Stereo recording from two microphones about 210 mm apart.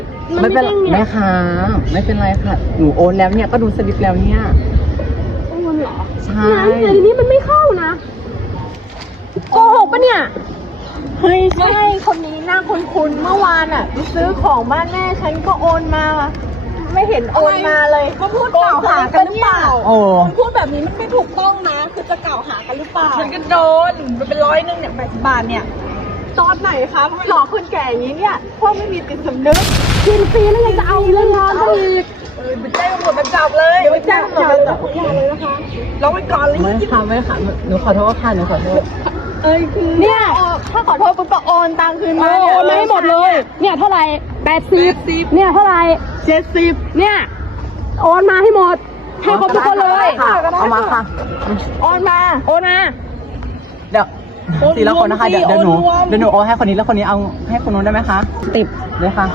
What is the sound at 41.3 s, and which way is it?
Speech, 40° left (ahead or behind).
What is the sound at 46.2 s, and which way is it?
Speech, 35° left (ahead or behind).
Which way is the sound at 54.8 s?
15° right (ahead or behind).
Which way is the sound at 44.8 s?
40° right (ahead or behind).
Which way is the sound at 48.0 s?
Centre (ahead or behind).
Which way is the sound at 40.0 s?
30° left (ahead or behind).